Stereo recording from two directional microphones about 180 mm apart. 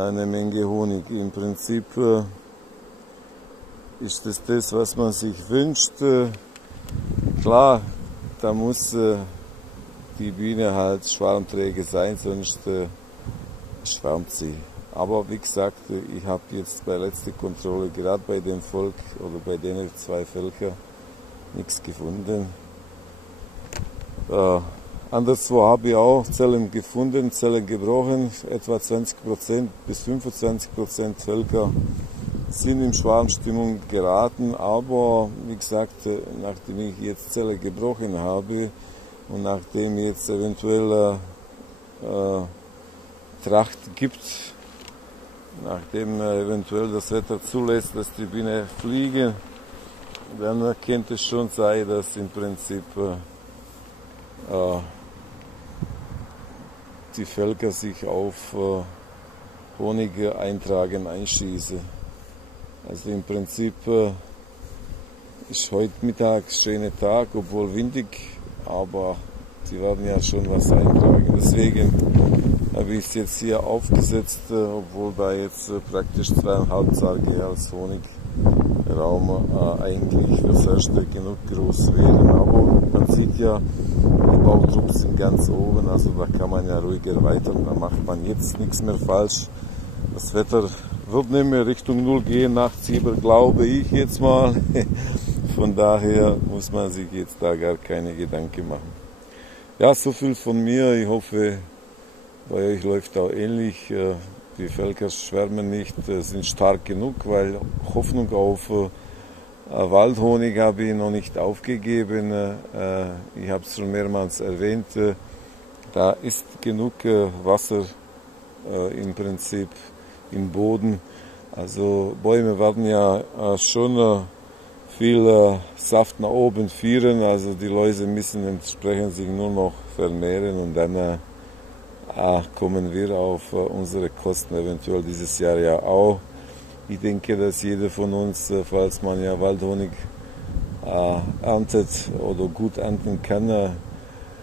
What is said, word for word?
Eine Menge Honig. Im Prinzip ist das das, was man sich wünscht. Klar, da muss die Biene halt schwarmträge sein, sonst schwärmt sie. Aber wie gesagt, ich habe jetzt bei letzter Kontrolle gerade bei dem Volk oder bei den zwei Völkern nichts gefunden. Äh, anderswo habe ich auch Zellen gefunden, Zellen gebrochen, etwa zwanzig Prozent bis fünfundzwanzig Prozent Völker sind in Schwarmstimmung geraten, aber wie gesagt, nachdem ich jetzt Zellen gebrochen habe und nachdem jetzt eventuell äh, Tracht gibt, nachdem eventuell das Wetter zulässt, dass die Bienen fliegen, dann könnte es schon sein, dass im Prinzip äh, die Völker sich auf äh, Honig eintragen, einschießen. Also im Prinzip äh, ist heute Mittag ein schöner Tag, obwohl windig, aber die werden ja schon was eintragen. Deswegen habe ich es jetzt hier aufgesetzt, obwohl da jetzt praktisch zweieinhalb Tage als Honigraum äh, eigentlich fürs Erste genug groß wären. Aber man sieht ja, die Bautrupps sind ganz oben, also da kann man ja ruhiger weiter, da macht man jetzt nichts mehr falsch. Das Wetter wird nicht mehr Richtung Null gehen, nachts über, glaube ich jetzt mal. Von daher muss man sich jetzt da gar keine Gedanken machen. Ja, so viel von mir. Ich hoffe, bei euch läuft auch ähnlich. Die Völker schwärmen nicht, sind stark genug, weil Hoffnung auf Waldhonig habe ich noch nicht aufgegeben. Ich habe es schon mehrmals erwähnt. Da ist genug Wasser im Prinzip im Boden. Also Bäume werden ja schon viel Saft nach oben führen. Also die Läuse müssen entsprechend sich nur noch vermehren und dann Ah, kommen wir auf unsere Kosten eventuell dieses Jahr ja auch. Ich denke, dass jeder von uns, falls man ja Waldhonig äh, erntet oder gut ernten kann,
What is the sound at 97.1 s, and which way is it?
Speech, 35° right (ahead or behind).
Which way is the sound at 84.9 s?
20° right (ahead or behind).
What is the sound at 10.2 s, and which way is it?
Speech, 30° right (ahead or behind).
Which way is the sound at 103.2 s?
40° right (ahead or behind).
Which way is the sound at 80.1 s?
45° right (ahead or behind).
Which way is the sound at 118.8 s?
45° right (ahead or behind).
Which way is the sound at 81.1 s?
20° right (ahead or behind).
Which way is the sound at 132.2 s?
40° right (ahead or behind).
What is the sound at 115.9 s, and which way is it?
Speech, 30° right (ahead or behind).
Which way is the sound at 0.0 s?
20° right (ahead or behind).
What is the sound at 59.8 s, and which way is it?
Speech, 35° right (ahead or behind).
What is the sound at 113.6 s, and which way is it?
Speech, 40° right (ahead or behind).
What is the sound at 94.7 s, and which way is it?
Speech, 15° right (ahead or behind).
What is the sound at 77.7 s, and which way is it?
Speech, 20° right (ahead or behind).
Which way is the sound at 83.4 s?
25° right (ahead or behind).